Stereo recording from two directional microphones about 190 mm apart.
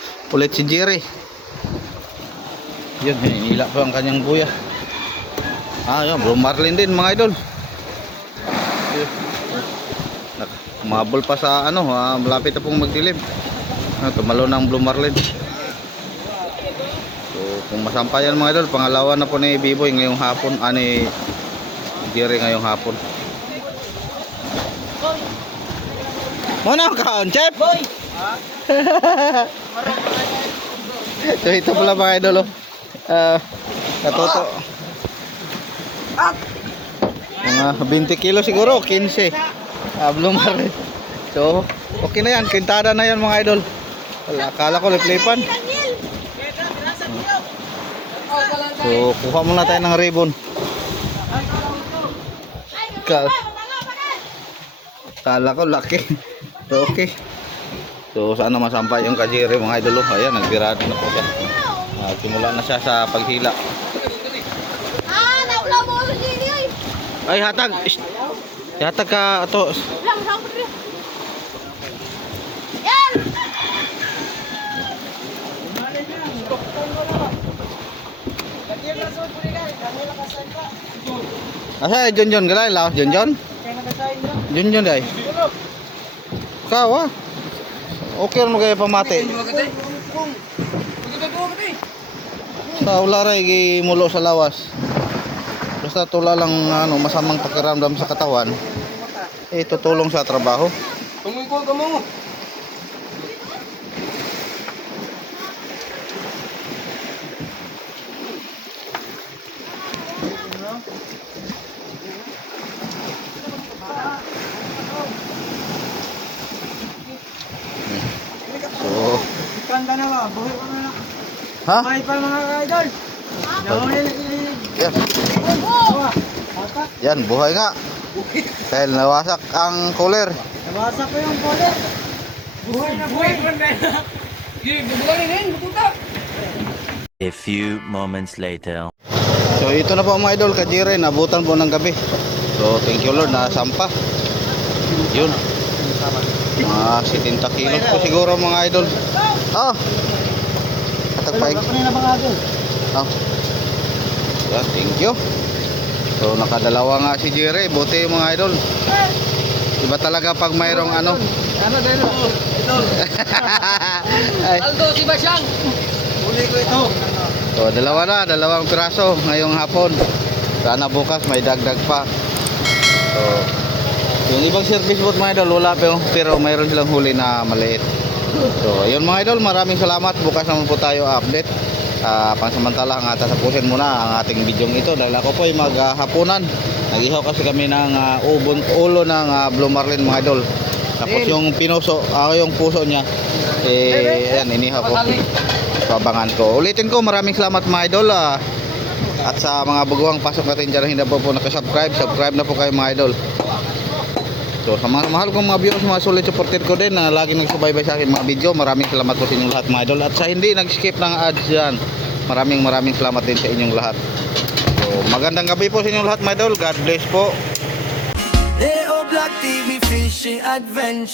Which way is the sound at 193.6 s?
20° left (ahead or behind).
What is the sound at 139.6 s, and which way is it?
Speech, 15° left (ahead or behind).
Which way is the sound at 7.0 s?
Centre (ahead or behind).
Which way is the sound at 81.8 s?
25° left (ahead or behind).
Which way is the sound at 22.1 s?
15° left (ahead or behind).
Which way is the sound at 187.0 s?
40° left (ahead or behind).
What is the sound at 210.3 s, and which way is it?
Speech, 15° left (ahead or behind).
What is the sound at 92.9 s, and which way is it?
Speech, 30° left (ahead or behind).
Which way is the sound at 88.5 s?
10° right (ahead or behind).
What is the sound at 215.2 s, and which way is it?
Speech, 10° left (ahead or behind).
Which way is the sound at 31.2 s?
20° left (ahead or behind).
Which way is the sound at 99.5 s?
15° left (ahead or behind).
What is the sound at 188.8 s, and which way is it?
Speech, 25° left (ahead or behind).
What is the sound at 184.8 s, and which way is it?
Speech, 45° left (ahead or behind).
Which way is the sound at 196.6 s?
10° left (ahead or behind).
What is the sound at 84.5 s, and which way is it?
Speech, 20° left (ahead or behind).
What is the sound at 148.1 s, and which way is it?
Speech, 10° left (ahead or behind).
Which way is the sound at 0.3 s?
30° left (ahead or behind).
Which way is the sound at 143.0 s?
5° left (ahead or behind).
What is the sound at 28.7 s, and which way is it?
Speech, 25° left (ahead or behind).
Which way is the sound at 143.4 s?
15° left (ahead or behind).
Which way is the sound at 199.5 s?
15° left (ahead or behind).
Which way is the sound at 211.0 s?
5° left (ahead or behind).